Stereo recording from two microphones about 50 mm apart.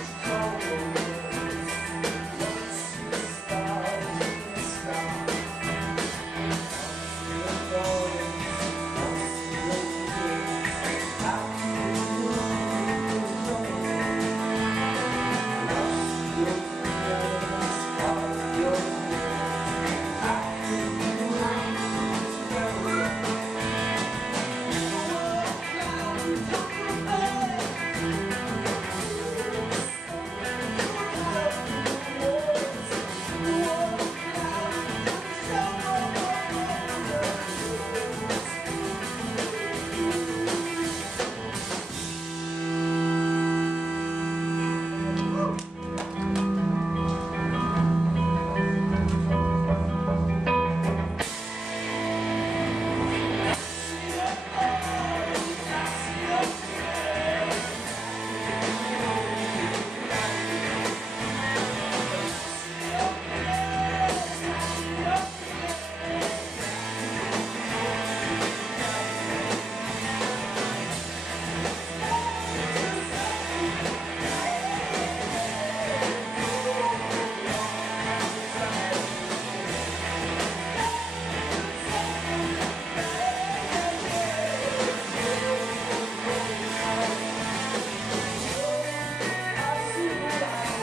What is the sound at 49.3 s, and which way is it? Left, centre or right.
Music, centre.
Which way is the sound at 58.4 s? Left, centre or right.
Centre.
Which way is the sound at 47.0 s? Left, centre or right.
Centre.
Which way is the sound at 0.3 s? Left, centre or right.
Centre.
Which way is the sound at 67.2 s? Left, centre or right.
Centre.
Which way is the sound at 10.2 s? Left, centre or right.
Centre.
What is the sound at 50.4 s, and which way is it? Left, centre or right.
Music, centre.